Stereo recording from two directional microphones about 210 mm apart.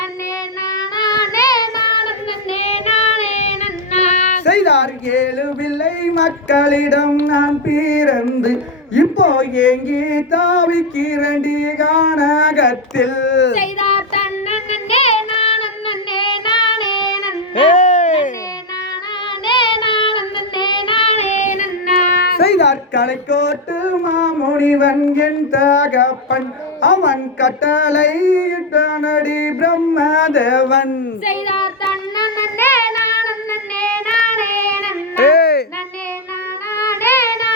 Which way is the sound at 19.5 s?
20° left (ahead or behind).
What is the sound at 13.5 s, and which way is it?
Child singing, 35° left (ahead or behind).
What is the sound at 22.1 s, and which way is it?
Speech, 50° left (ahead or behind).